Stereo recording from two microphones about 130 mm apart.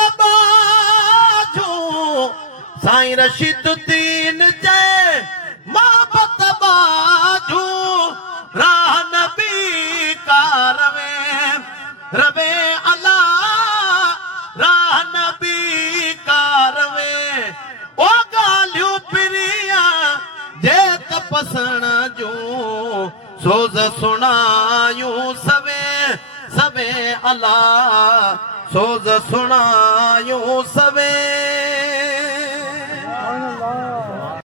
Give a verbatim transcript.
साईं रशीद तीन जय मोहब्बत बाजू राह नबी का रवे रवे अला राह नबी का रवे ओ गालियों पिरिया जे तपसण जू सोज सुनायूं सवे सवे अला सोज सुनायूं सवे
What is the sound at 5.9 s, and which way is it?
Music, 50° left (ahead or behind).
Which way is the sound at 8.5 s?
50° left (ahead or behind).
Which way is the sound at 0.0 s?
90° left.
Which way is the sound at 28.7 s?
50° left (ahead or behind).